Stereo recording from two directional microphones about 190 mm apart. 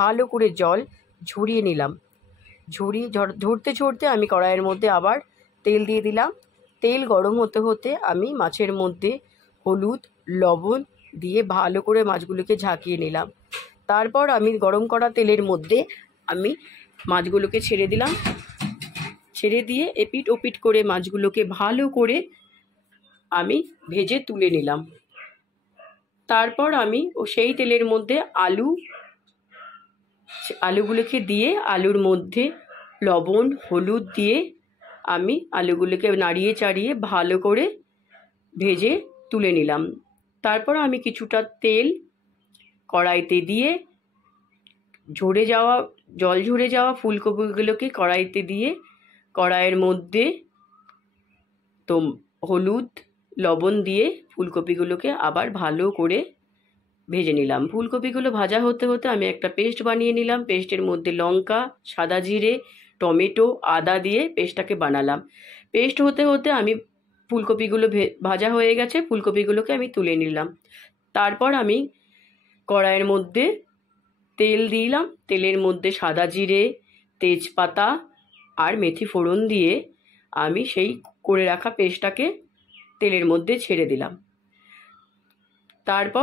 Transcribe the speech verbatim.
ভালো করে জল ঝরিয়ে নিলাম। ঝরিয়ে ঝরতে ঝরতে আমি কড়াইয়ের মধ্যে আবার তেল দিয়ে দিলাম। তেল গরম হতে হতে আমি মাছের মধ্যে হলুদ লবণ দিয়ে ভালো করে মাছগুলোকে ঝাঁকিয়ে নিলাম। তারপর আমি গরম করা তেলের মধ্যে আমি মাছগুলোকে ছেড়ে দিলাম। ছেড়ে দিয়ে এপিট ওপিট করে মাছগুলোকে ভালো করে আমি ভেজে তুলে নিলাম। তারপর আমি ও সেই তেলের মধ্যে আলু আলুগুলোকে দিয়ে আলুর মধ্যে লবণ হলুদ দিয়ে আমি আলুগুলোকে নাড়িয়ে চাড়িয়ে ভালো করে ভেজে তুলে নিলাম। তারপর আমি কিছুটা তেল কড়াইতে দিয়ে ঝরে যাওয়া জল ঝরে যাওয়া ফুলকপিগুলোকে কড়াইতে দিয়ে কড়াইয়ের মধ্যে তো হলুদ লবণ দিয়ে ফুলকপিগুলোকে আবার ভালো করে ভেজে নিলাম। ফুলকপিগুলো ভাজা হতে হতে আমি একটা পেস্ট বানিয়ে নিলাম। পেস্টের মধ্যে লঙ্কা সাদা জিরে টমেটো আদা দিয়ে পেস্টটাকে বানালাম। পেস্ট হতে হতে আমি ফুলকপিগুলো ভাজা হয়ে গেছে, ফুলকপিগুলোকে আমি তুলে নিলাম। তারপর আমি কড়াইয়ের মধ্যে তেল দিলাম। তেলের মধ্যে সাদা জিরে তেজপাতা আর মেথি ফোড়ন দিয়ে আমি সেই করে রাখা পেস্টটাকে তেলের মধ্যে ছেড়ে দিলাম। তারপর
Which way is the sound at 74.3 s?
10° left (ahead or behind).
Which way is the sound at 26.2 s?
10° left (ahead or behind).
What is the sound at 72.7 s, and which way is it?
Speech, 10° left (ahead or behind).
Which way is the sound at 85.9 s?
10° left (ahead or behind).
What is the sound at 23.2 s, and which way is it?
A woman's voice, 10° left (ahead or behind).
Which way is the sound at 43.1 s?
10° left (ahead or behind).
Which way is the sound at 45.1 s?
10° left (ahead or behind).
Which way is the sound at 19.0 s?
10° left (ahead or behind).